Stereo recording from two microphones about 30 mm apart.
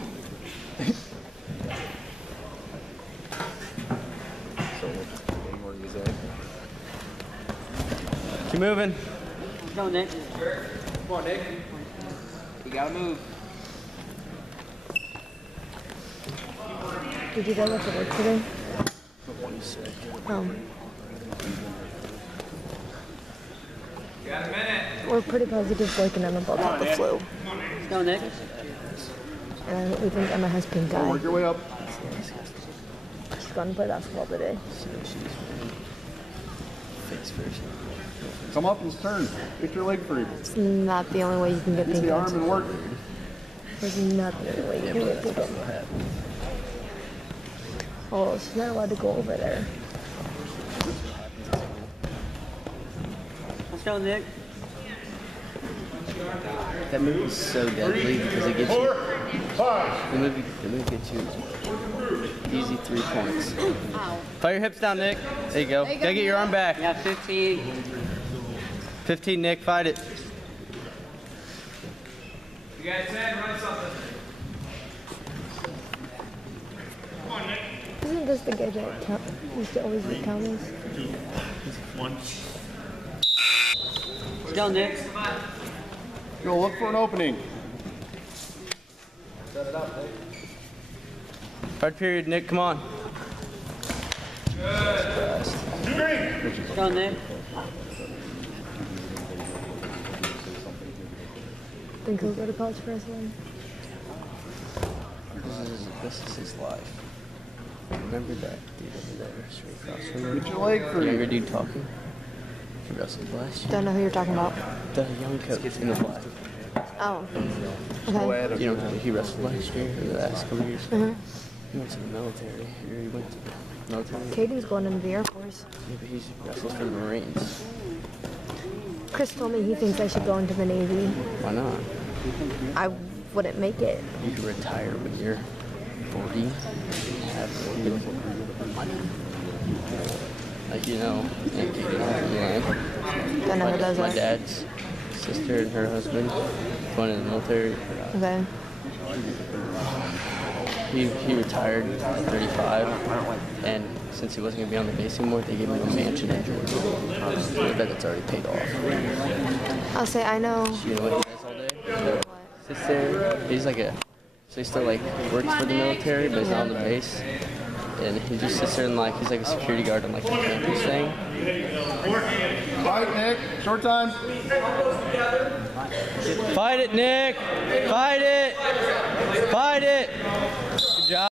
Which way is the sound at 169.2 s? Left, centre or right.
Centre.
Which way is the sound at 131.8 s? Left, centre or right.
Centre.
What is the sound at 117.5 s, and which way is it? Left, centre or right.
A man's voice, centre.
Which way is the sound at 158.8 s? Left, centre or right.
Centre.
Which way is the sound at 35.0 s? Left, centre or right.
Centre.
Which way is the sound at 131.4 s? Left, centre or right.
Centre.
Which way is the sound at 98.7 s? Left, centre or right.
Centre.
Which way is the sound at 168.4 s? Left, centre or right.
Centre.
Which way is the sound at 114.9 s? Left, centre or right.
Centre.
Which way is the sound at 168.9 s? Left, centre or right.
Right.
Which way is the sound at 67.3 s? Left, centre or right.
Right.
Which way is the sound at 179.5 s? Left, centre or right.
Right.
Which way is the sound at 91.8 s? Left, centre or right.
Right.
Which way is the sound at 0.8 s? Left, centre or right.
Left.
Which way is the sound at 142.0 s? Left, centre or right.
Centre.